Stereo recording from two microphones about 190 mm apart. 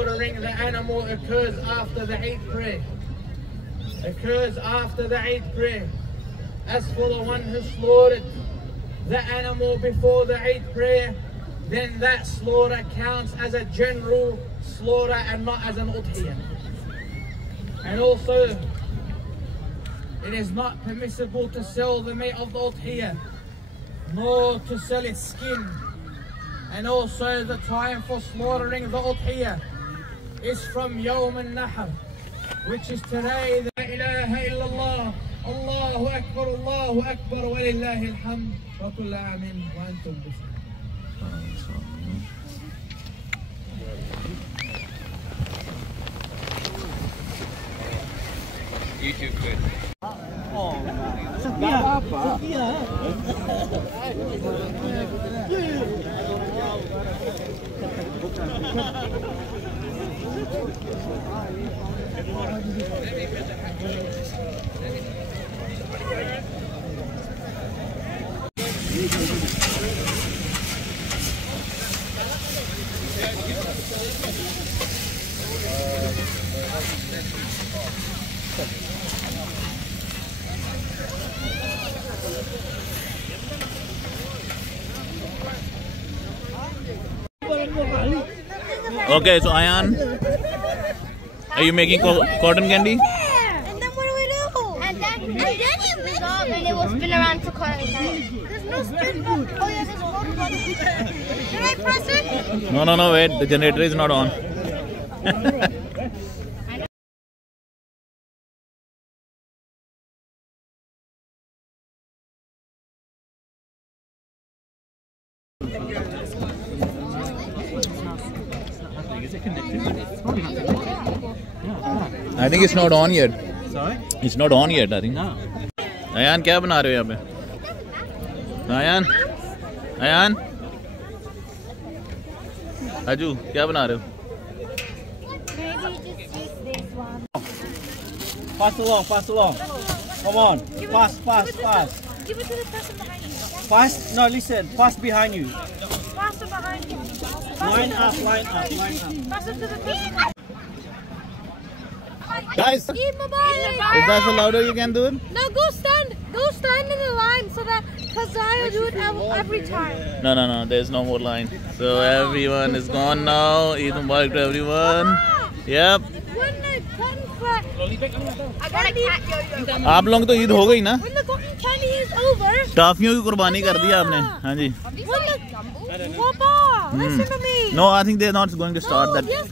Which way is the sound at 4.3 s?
50° right (ahead or behind).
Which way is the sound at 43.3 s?
75° right (ahead or behind).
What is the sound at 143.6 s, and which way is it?
Speech, 55° right (ahead or behind).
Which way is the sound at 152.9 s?
25° right (ahead or behind).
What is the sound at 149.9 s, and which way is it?
Speech, 5° right (ahead or behind).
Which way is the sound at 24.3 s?
45° right (ahead or behind).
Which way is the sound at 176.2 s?
30° right (ahead or behind).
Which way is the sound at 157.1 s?
20° right (ahead or behind).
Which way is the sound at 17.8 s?
55° right (ahead or behind).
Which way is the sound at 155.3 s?
30° right (ahead or behind).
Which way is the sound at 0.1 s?
65° right (ahead or behind).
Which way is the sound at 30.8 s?
50° right (ahead or behind).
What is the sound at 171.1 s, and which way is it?
Speech, 25° right (ahead or behind).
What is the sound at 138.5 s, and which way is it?
Speech, 30° right (ahead or behind).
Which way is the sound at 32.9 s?
65° right (ahead or behind).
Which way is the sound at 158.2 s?
20° right (ahead or behind).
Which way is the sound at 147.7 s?
55° right (ahead or behind).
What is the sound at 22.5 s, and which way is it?
Speech, 55° right (ahead or behind).